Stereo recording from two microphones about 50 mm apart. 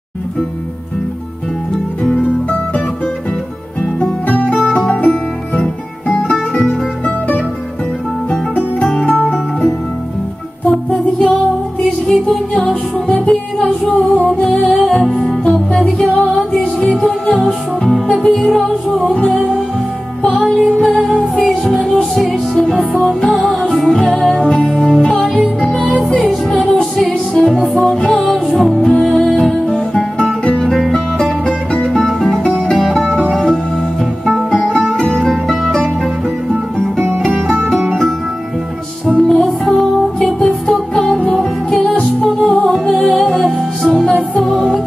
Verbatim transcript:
Τα παιδιά της γειτονιάς σου με πειραζούνε, τα παιδιά της γειτονιάς σου με πειραζούνε, πάλι μεθυσμένος είσαι με φωνάζουνε, πάλι μεθυσμένος είσαι με φωνάζουνε. Σαν μεθώ και πέφτω κάτω και λασπωνόμαι, σαν μεθώ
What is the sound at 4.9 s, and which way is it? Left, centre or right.
Music, left.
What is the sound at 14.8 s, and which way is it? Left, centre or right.
Music, centre.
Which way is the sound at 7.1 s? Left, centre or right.
Left.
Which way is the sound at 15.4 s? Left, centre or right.
Centre.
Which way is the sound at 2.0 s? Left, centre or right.
Centre.